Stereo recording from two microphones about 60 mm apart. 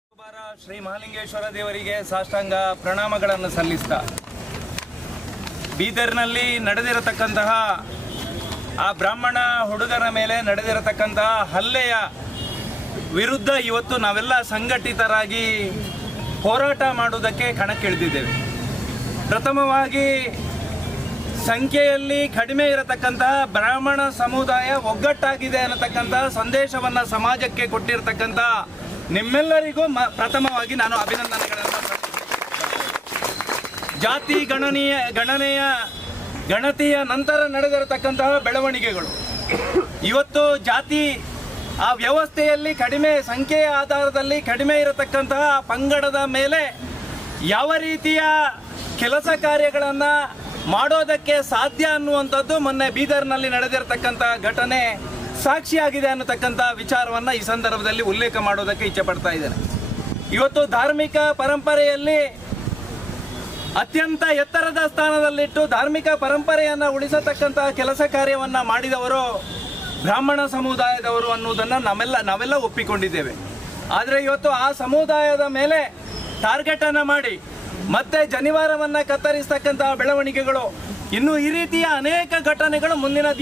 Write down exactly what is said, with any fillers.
ಶ್ರೀ ಮಹಾಲಿಂಗೇಶ್ವರ ದೇವರಿಗೆ ಸಾಷ್ಟಾಂಗ ಪ್ರಣಾಮಗಳನ್ನು ಸಲ್ಲಿಸ್ತಾ ಬೀದರ್ನಲ್ಲಿ ನಡೆದಿರತಕ್ಕಂತಹ ಆ ಬ್ರಾಹ್ಮಣ ಹುಡುಗನ ಮೇಲೆ ನಡೆದಿರತಕ್ಕಂತಹ ಹಲ್ಲೆಯ ವಿರುದ್ಧ ಇವತ್ತು ನಾವೆಲ್ಲ ಸಂಘಟಿತರಾಗಿ ಹೋರಾಟ ಮಾಡುವುದಕ್ಕೆ ಕಣಕ್ಕಿಳಿದಿದ್ದೇವೆ. ಪ್ರಥಮವಾಗಿ ಸಂಖ್ಯೆಯಲ್ಲಿ ಕಡಿಮೆ ಇರತಕ್ಕಂತಹ ಬ್ರಾಹ್ಮಣ ಸಮುದಾಯ ಒಗ್ಗಟ್ಟಾಗಿದೆ ಅನ್ನತಕ್ಕಂತಹ ಸಂದೇಶವನ್ನು ಸಮಾಜಕ್ಕೆ ಕೊಟ್ಟಿರತಕ್ಕಂತಹ ನಿಮ್ಮೆಲ್ಲರಿಗೂ ಮ ಪ್ರಥಮವಾಗಿ ನಾನು ಅಭಿನಂದನೆಗಳನ್ನು ಜಾತಿ ಗಣನೀಯ ಗಣನೆಯ ಗಣತಿಯ ನಂತರ ನಡೆದಿರತಕ್ಕಂತಹ ಬೆಳವಣಿಗೆಗಳು ಇವತ್ತು ಜಾತಿ ಆ ವ್ಯವಸ್ಥೆಯಲ್ಲಿ ಕಡಿಮೆ ಸಂಖ್ಯೆಯ ಆಧಾರದಲ್ಲಿ ಕಡಿಮೆ ಇರತಕ್ಕಂತಹ ಪಂಗಡದ ಮೇಲೆ ಯಾವ ರೀತಿಯ ಕೆಲಸ ಕಾರ್ಯಗಳನ್ನು ಮಾಡೋದಕ್ಕೆ ಸಾಧ್ಯ ಅನ್ನುವಂಥದ್ದು ಮೊನ್ನೆ ಬೀದರ್ನಲ್ಲಿ ನಡೆದಿರತಕ್ಕಂಥ ಘಟನೆ ಸಾಕ್ಷಿಯಾಗಿದೆ ಅನ್ನತಕ್ಕಂಥ ವಿಚಾರವನ್ನು ಈ ಸಂದರ್ಭದಲ್ಲಿ ಉಲ್ಲೇಖ ಮಾಡೋದಕ್ಕೆ ಇಚ್ಛೆ ಪಡ್ತಾ ಇದ್ದೇನೆ. ಇವತ್ತು ಧಾರ್ಮಿಕ ಪರಂಪರೆಯಲ್ಲಿ ಅತ್ಯಂತ ಎತ್ತರದ ಸ್ಥಾನದಲ್ಲಿಟ್ಟು ಧಾರ್ಮಿಕ ಪರಂಪರೆಯನ್ನು ಉಳಿಸತಕ್ಕಂತಹ ಕೆಲಸ ಕಾರ್ಯವನ್ನು ಮಾಡಿದವರು ಬ್ರಾಹ್ಮಣ ಸಮುದಾಯದವರು ಅನ್ನುವುದನ್ನು ನಾವೆಲ್ಲ ನಾವೆಲ್ಲ ಒಪ್ಪಿಕೊಂಡಿದ್ದೇವೆ. ಆದರೆ ಇವತ್ತು ಆ ಸಮುದಾಯದ ಮೇಲೆ ಟಾರ್ಗೆಟನ್ನು ಮಾಡಿ ಮತ್ತೆ ಜನಿವಾರವನ್ನು ಕತ್ತರಿಸ್ತಕ್ಕಂತಹ ಬೆಳವಣಿಗೆಗಳು ಇನ್ನೂ ಈ ರೀತಿಯ ಅನೇಕ ಘಟನೆಗಳು ಮುಂದಿನ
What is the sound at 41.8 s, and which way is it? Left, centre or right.
Speech, centre.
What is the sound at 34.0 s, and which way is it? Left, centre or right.
A man's voice, centre.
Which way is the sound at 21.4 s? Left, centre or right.
Centre.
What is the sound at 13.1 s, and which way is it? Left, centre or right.
Speech, centre.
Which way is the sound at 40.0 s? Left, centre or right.
Centre.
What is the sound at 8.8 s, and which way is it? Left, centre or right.
Speech, centre.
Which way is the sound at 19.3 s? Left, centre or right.
Centre.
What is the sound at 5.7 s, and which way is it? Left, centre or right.
Speech, centre.